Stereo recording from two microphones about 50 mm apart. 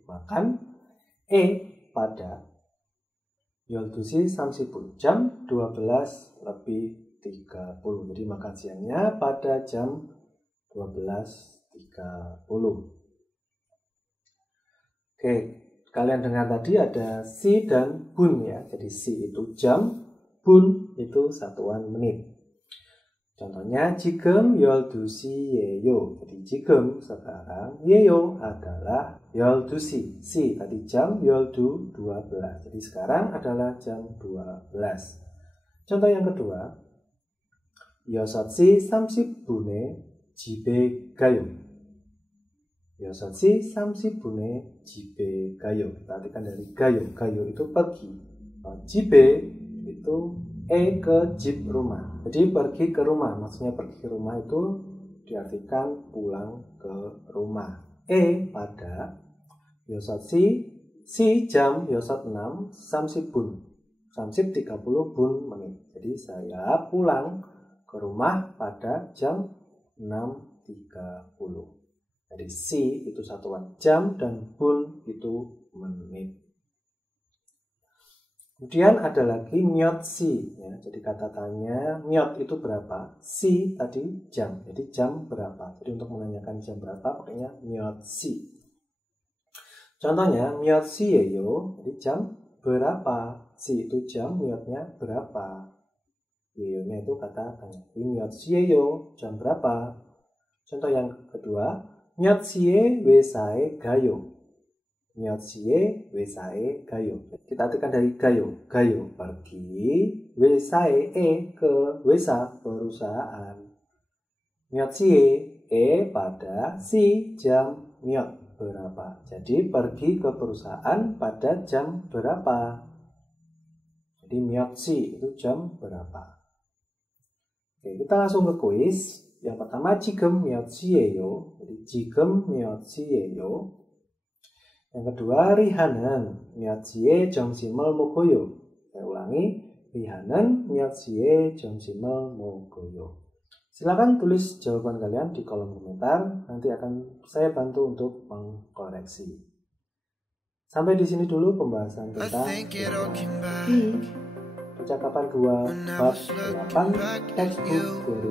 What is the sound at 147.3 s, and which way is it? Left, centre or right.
Speech, left.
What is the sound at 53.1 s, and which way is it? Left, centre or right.
Speech, centre.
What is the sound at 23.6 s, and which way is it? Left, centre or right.
Speech, left.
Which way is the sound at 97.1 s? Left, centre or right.
Centre.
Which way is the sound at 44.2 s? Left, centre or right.
Centre.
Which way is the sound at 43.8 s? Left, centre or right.
Left.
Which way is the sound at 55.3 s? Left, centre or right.
Centre.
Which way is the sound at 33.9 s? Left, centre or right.
Centre.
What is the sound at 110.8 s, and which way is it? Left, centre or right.
Speech, centre.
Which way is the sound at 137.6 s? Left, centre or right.
Centre.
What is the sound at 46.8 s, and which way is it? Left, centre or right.
A man's voice, centre.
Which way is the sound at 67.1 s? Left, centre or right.
Centre.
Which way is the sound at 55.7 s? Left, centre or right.
Centre.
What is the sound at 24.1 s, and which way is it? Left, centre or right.
Speech, centre.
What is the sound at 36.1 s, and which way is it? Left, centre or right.
Speech, centre.